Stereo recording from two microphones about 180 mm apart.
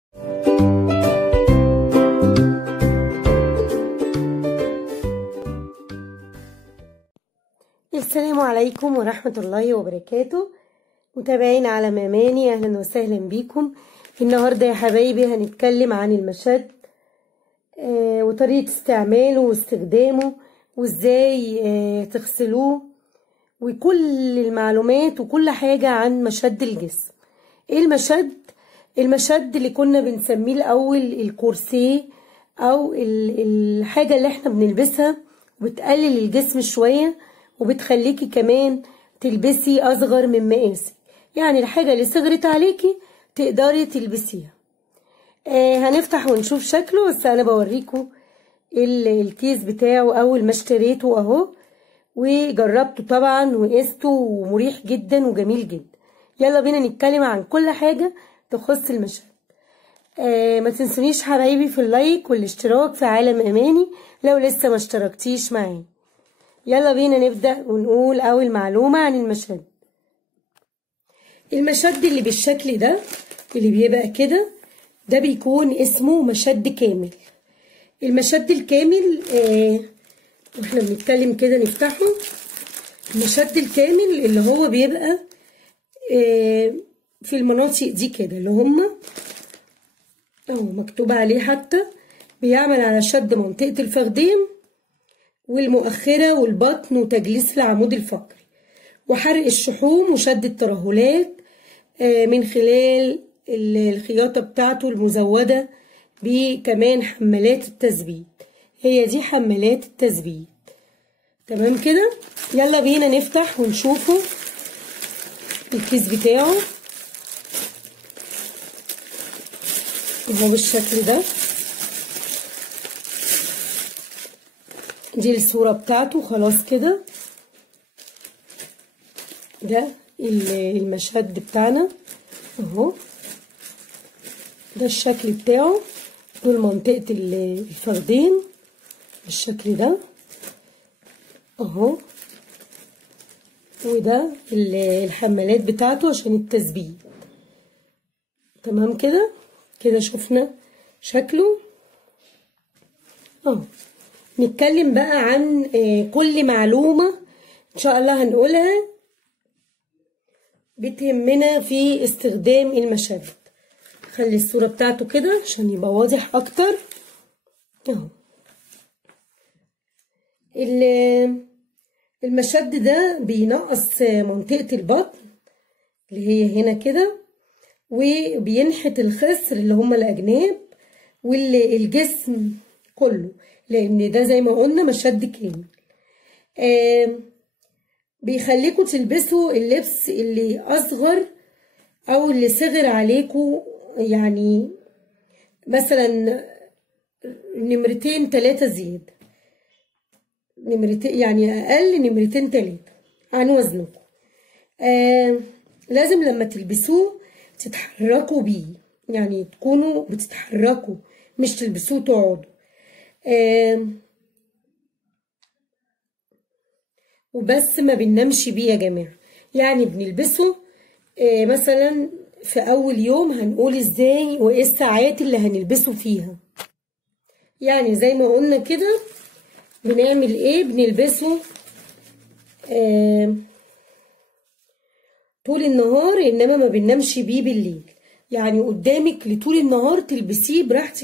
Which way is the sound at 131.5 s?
35° right (ahead or behind).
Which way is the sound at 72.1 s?
50° right (ahead or behind).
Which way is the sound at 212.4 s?
50° right (ahead or behind).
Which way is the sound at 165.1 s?
60° right (ahead or behind).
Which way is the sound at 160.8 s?
60° right (ahead or behind).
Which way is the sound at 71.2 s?
55° right (ahead or behind).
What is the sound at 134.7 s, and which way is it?
Speech, 40° right (ahead or behind).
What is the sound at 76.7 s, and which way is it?
Speech, 35° right (ahead or behind).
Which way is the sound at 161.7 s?
30° right (ahead or behind).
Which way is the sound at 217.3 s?
55° right (ahead or behind).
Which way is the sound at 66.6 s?
5° left (ahead or behind).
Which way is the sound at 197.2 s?
55° right (ahead or behind).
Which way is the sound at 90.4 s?
55° right (ahead or behind).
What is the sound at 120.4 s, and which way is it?
Speech, 50° right (ahead or behind).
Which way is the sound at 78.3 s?
70° right (ahead or behind).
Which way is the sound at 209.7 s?
40° right (ahead or behind).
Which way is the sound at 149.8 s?
45° right (ahead or behind).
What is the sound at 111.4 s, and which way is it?
Speech, 50° right (ahead or behind).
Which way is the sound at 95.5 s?
50° right (ahead or behind).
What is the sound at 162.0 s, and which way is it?
A woman's voice, 40° right (ahead or behind).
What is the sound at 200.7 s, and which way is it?
A woman's voice, 55° right (ahead or behind).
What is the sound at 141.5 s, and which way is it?
Speech, 30° right (ahead or behind).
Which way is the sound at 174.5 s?
40° right (ahead or behind).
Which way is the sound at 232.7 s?
40° right (ahead or behind).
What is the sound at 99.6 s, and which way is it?
Speech, 55° right (ahead or behind).